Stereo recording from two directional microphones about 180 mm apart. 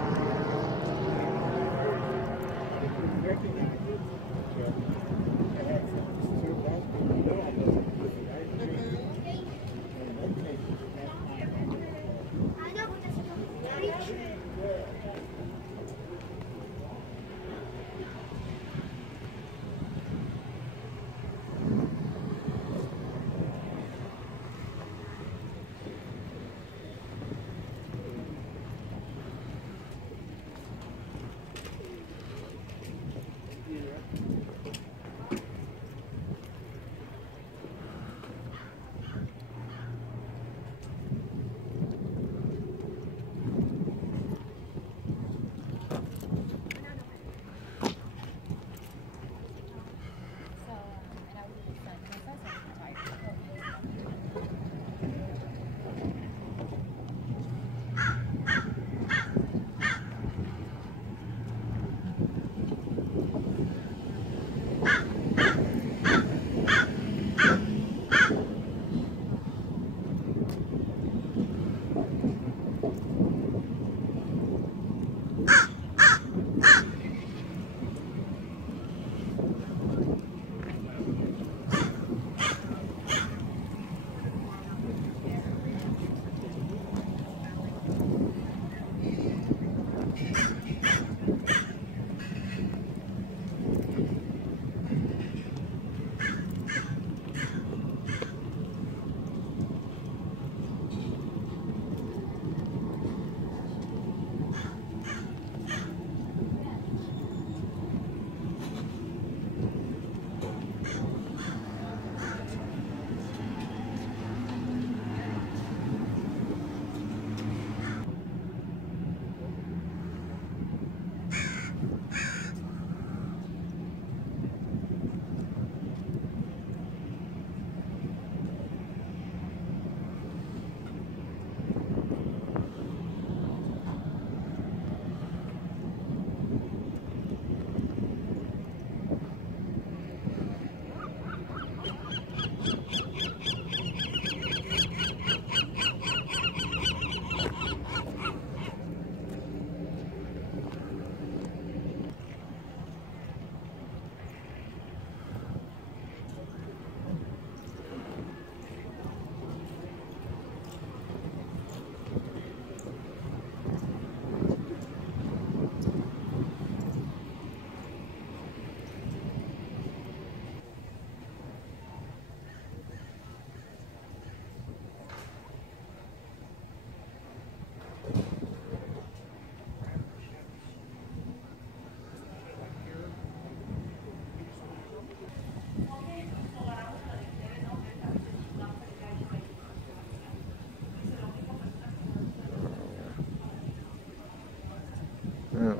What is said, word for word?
Yeah.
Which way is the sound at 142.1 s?
25° left (ahead or behind).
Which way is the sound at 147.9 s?
10° left (ahead or behind).